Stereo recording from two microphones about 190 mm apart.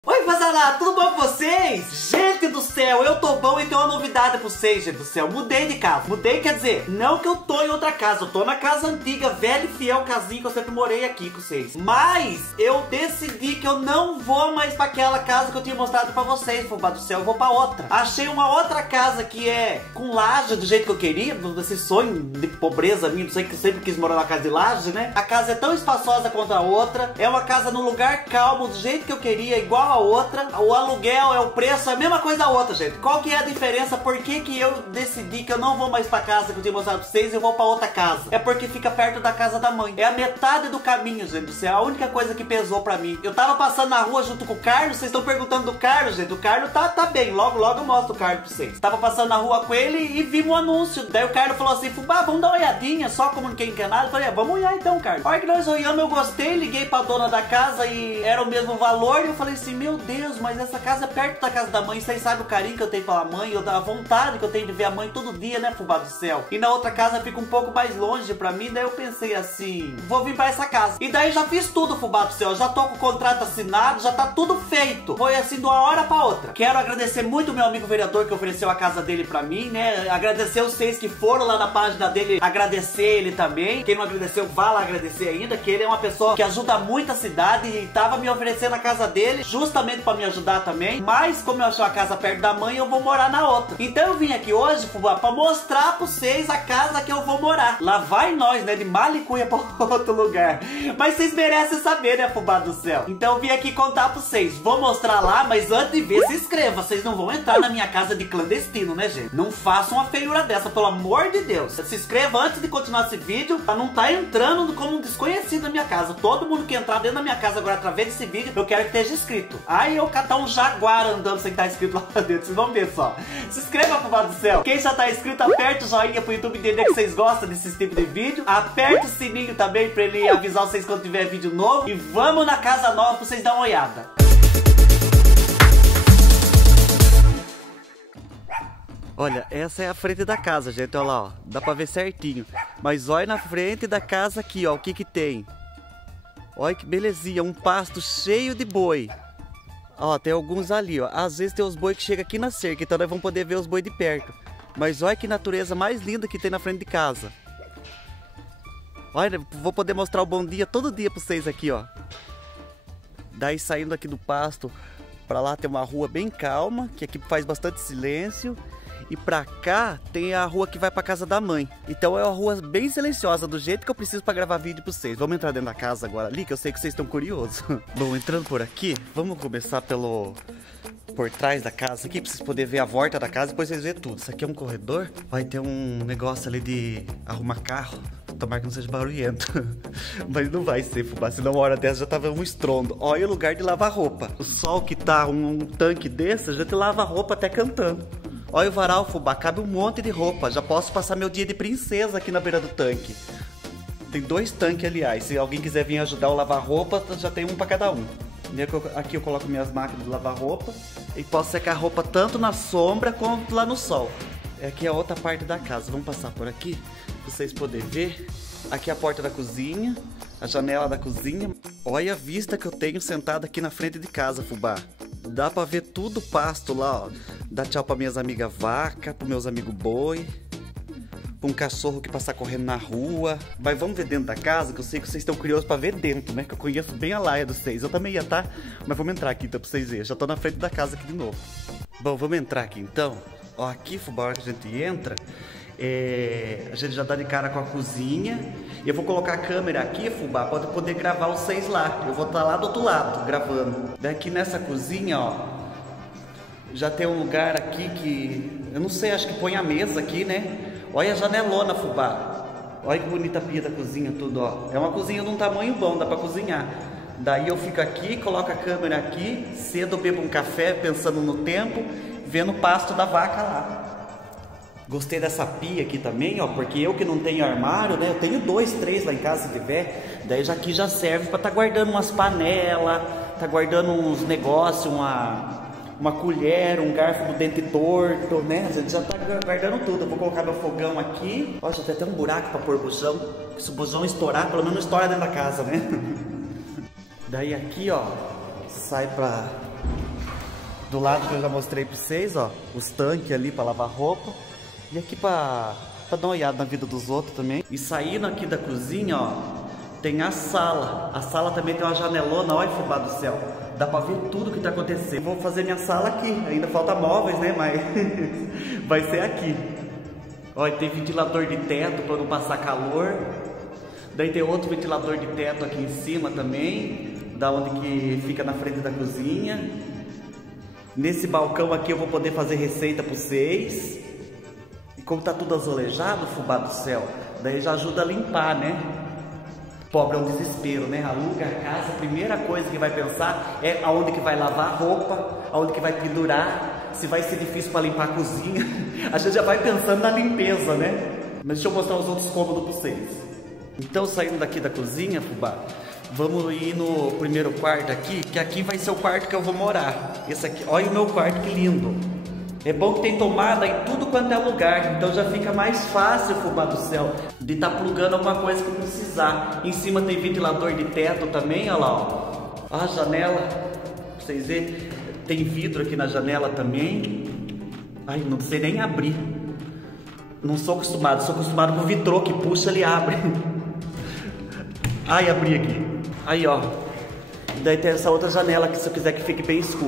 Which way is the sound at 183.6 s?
Centre (ahead or behind).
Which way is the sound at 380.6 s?
5° right (ahead or behind).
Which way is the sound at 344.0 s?
10° left (ahead or behind).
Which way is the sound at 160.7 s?
5° right (ahead or behind).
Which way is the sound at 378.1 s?
5° right (ahead or behind).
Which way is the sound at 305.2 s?
5° left (ahead or behind).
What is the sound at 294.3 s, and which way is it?
A man's voice, centre (ahead or behind).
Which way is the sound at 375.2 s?
5° right (ahead or behind).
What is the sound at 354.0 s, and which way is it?
A man's voice, 5° right (ahead or behind).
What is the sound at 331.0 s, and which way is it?
A man's voice, 10° right (ahead or behind).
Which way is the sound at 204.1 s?
Centre (ahead or behind).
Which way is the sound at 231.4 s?
Centre (ahead or behind).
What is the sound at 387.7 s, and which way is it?
A man's voice, 15° right (ahead or behind).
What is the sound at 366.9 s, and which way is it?
A man's voice, 5° right (ahead or behind).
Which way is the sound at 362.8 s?
5° right (ahead or behind).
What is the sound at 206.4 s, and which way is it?
Speech, 5° right (ahead or behind).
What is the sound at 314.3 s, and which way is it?
A man's voice, 10° right (ahead or behind).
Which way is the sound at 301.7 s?
10° right (ahead or behind).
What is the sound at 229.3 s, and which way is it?
Speech, centre (ahead or behind).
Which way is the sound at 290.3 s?
10° right (ahead or behind).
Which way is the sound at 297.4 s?
10° right (ahead or behind).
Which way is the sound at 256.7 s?
Centre (ahead or behind).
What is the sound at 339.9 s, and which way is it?
A man's voice, 10° left (ahead or behind).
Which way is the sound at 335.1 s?
15° right (ahead or behind).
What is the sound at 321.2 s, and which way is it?
A man's voice, 10° right (ahead or behind).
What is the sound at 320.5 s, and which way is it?
A man's voice, 10° right (ahead or behind).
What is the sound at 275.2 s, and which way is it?
Speech, 5° right (ahead or behind).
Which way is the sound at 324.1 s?
5° right (ahead or behind).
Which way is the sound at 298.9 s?
15° right (ahead or behind).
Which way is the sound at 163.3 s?
Centre (ahead or behind).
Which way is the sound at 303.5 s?
Centre (ahead or behind).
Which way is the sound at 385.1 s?
5° right (ahead or behind).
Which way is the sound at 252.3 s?
5° right (ahead or behind).